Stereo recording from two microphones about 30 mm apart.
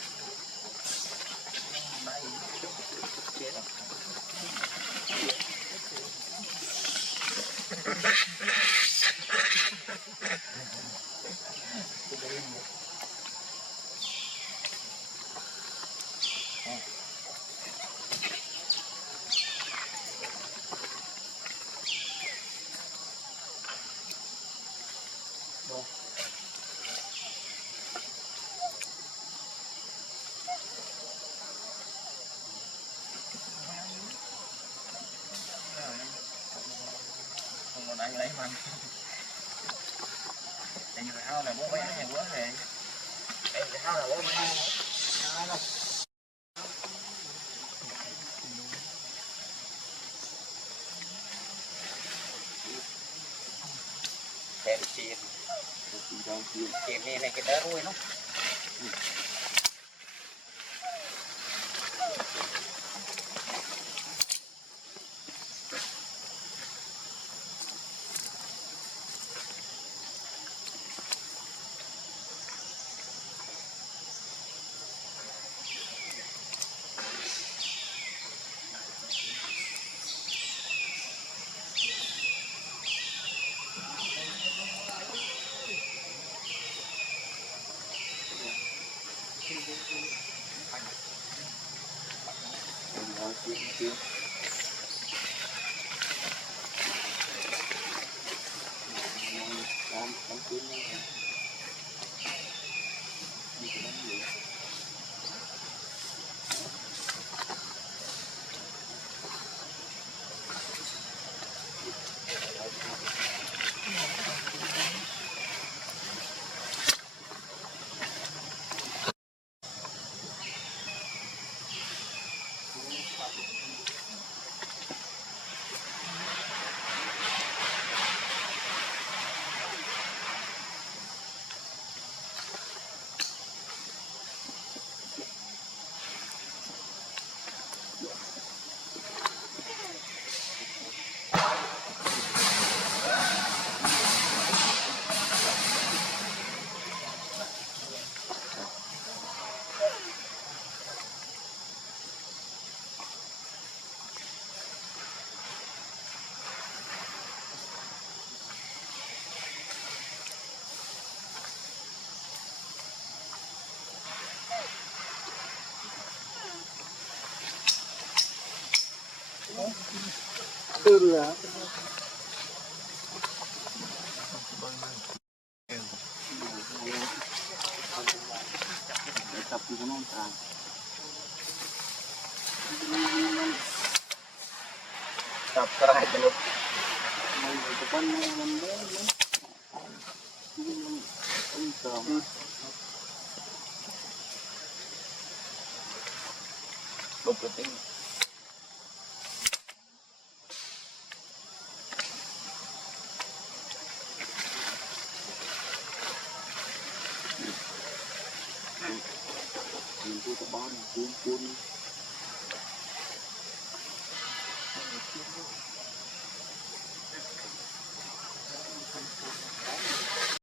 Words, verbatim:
Đây lấy mình tại vì hao là bố mấy này quá này đây hao là bố mấy xem chìm chìm này này cái té ruồi nó Thank you. Tư là tập thì nó không tập cái này được mình tập quân mình mình mình sờm đục cái tiếng tôi có bón cuốn cuốn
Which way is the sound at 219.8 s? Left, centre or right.
Left.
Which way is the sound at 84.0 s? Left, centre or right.
Centre.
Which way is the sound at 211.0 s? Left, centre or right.
Left.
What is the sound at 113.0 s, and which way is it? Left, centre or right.
Wild animals, centre.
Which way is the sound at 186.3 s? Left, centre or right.
Centre.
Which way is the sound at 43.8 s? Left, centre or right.
Centre.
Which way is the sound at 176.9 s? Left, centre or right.
Centre.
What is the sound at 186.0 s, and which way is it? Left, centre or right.
Speech, centre.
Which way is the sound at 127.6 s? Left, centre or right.
Centre.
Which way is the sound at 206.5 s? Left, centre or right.
Right.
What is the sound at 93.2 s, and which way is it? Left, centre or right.
Snake, centre.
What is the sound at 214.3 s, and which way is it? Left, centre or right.
Music, centre.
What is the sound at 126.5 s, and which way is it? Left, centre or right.
Stream, left.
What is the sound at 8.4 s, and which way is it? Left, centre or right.
Goat, left.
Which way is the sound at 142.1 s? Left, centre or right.
Left.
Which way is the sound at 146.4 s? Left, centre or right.
Centre.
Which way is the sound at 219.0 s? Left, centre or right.
Centre.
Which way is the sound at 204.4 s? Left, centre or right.
Right.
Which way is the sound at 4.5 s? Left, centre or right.
Centre.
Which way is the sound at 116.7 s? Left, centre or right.
Centre.